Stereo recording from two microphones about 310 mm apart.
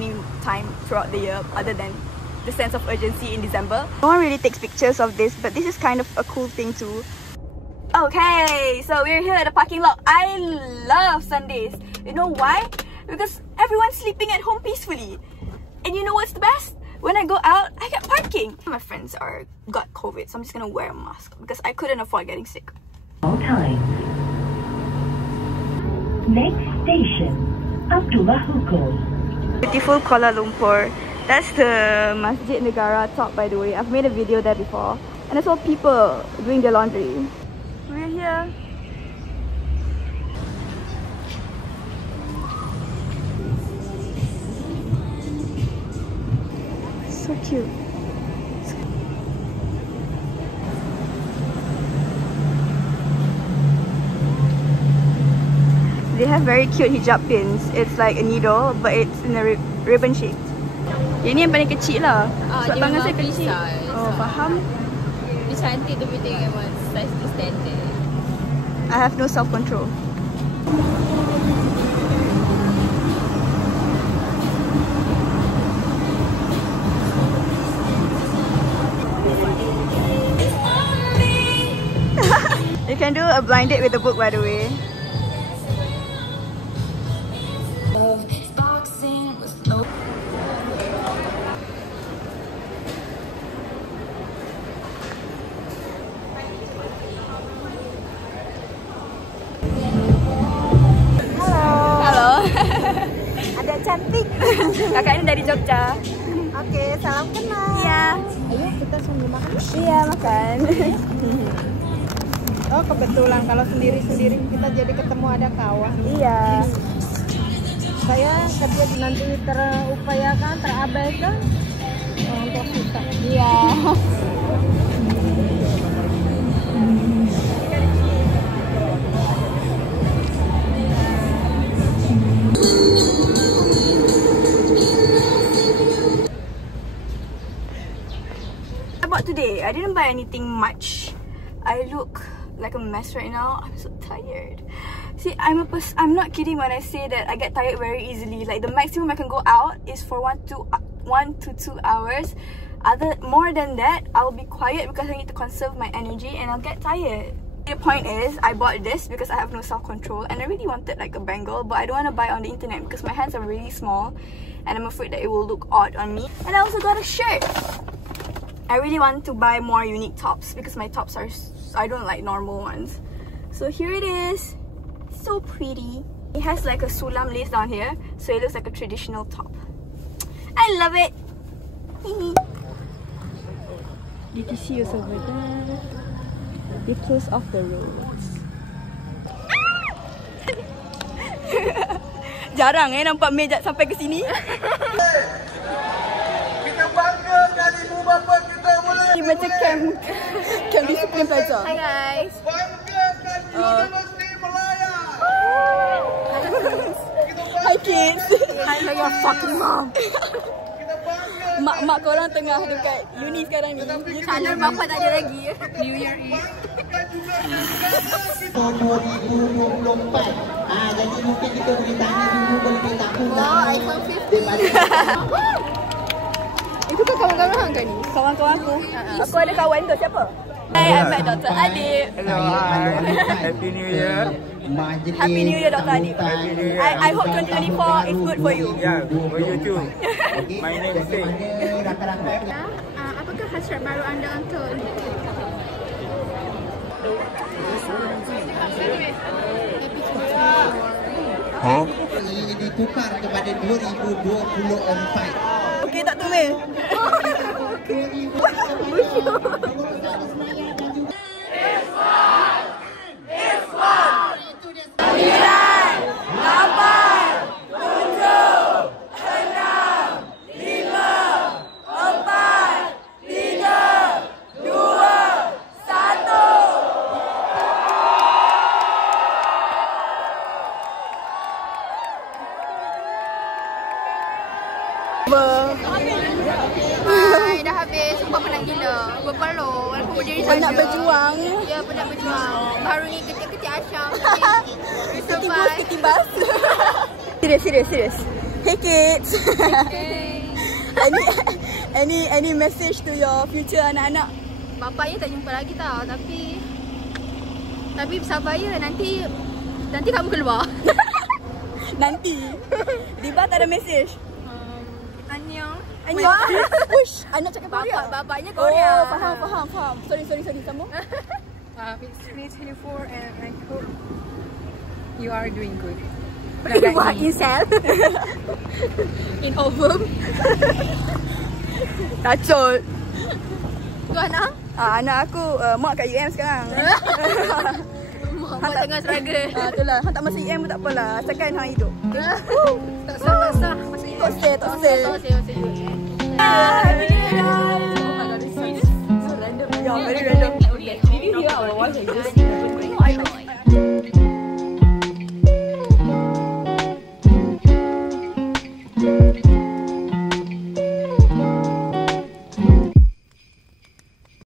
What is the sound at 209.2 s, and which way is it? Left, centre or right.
A man's voice, centre.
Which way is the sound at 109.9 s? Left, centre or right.
Centre.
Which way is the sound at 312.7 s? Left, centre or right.
Centre.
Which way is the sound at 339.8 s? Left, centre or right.
Centre.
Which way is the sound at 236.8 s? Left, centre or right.
Centre.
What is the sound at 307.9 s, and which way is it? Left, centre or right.
Speech, centre.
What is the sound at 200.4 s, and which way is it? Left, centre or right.
Speech, centre.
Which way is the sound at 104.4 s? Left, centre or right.
Centre.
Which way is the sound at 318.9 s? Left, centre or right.
Centre.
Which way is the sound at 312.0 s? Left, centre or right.
Centre.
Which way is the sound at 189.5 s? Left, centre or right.
Centre.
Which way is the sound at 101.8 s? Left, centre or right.
Centre.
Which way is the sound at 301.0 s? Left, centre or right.
Centre.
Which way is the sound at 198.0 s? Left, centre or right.
Centre.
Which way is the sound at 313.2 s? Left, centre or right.
Centre.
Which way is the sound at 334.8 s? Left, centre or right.
Centre.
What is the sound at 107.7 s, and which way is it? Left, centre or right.
Child singing, centre.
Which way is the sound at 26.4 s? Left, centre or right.
Centre.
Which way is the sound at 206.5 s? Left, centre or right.
Centre.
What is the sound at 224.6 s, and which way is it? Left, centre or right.
A woman's voice, centre.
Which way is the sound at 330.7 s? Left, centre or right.
Centre.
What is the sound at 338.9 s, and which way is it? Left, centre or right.
Speech, centre.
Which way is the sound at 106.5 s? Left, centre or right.
Centre.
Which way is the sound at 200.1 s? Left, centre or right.
Centre.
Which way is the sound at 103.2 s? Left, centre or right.
Centre.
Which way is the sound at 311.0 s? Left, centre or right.
Centre.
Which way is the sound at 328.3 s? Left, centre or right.
Centre.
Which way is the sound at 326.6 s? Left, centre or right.
Centre.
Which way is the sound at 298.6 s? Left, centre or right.
Centre.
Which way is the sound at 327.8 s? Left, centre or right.
Centre.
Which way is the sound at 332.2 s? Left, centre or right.
Centre.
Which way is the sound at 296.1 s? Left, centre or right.
Centre.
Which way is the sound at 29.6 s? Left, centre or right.
Centre.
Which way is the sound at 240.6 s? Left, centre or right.
Centre.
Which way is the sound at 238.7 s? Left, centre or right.
Centre.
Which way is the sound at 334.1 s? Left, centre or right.
Centre.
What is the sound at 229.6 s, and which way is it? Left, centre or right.
Speech, centre.